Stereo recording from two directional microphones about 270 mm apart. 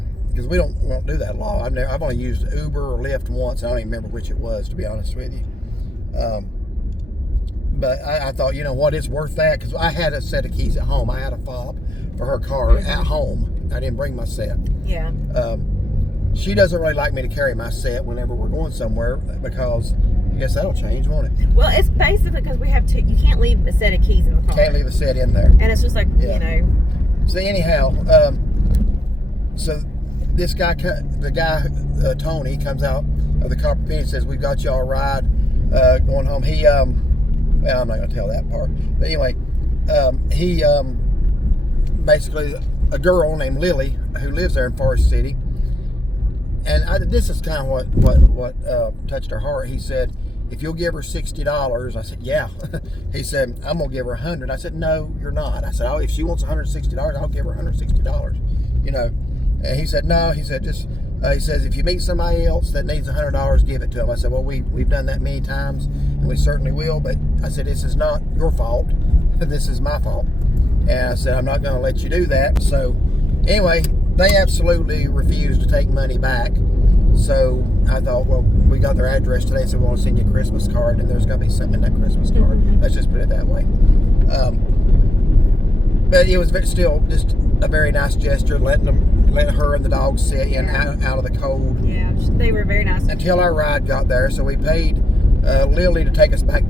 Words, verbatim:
because we don't, we don't do that a lot. I've, never, I've only used Uber or Lyft once. I don't even remember which it was, to be honest with you. Um, but I, I thought, you know what, it's worth that, because I had a set of keys at home. I had a fob for her car mm-hmm. at home. I didn't bring my set. Yeah. Um, she doesn't really like me to carry my set whenever we're going somewhere, because I guess that'll change, won't it? Well, it's basically because we have two. You can't leave a set of keys in the car. Can't leave a set in there. And it's just like, yeah. you know. So anyhow, um, so this guy, the guy, uh, Tony, comes out of the Copper Penny and says, we've got y'all a ride uh, going home. He, um, well, I'm not going to tell that part. But anyway, um, he, um, basically, a girl named Lily, who lives there in Forest City, and I, this is kind of what what what uh, touched her heart. He said, if you'll give her sixty dollars, I said, yeah. He said, I'm going to give her a hundred dollars. I said, no, you're not. I said, oh, if she wants one hundred sixty dollars, I'll give her one hundred sixty dollars, you know. And he said, no. He said, just, uh, he says, if you meet somebody else that needs one hundred dollars, give it to them. I said, well, we, we've done that many times, and we certainly will, but I said, this is not your fault. This is my fault. And I said, I'm not going to let you do that. So anyway, they absolutely refused to take money back. So I thought, well, we got their address today, so we want to send you a Christmas card, and there's going to be something in that Christmas card. Mm-hmm. Let's just put it that way. Um, but it was still just a very nice gesture, letting them, letting her and the dog sit in yeah. out, out of the cold. Yeah, they were very nice. Until our ride got there, so we paid uh, Lily to take us back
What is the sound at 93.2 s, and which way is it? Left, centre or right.
Speech, centre.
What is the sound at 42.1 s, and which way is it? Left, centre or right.
A man's voice, centre.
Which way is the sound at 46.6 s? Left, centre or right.
Centre.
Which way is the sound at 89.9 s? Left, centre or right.
Centre.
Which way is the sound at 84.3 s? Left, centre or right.
Left.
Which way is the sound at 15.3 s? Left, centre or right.
Centre.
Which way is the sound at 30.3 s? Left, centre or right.
Centre.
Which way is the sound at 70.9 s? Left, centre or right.
Centre.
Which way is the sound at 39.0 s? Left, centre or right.
Left.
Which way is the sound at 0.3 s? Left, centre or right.
Centre.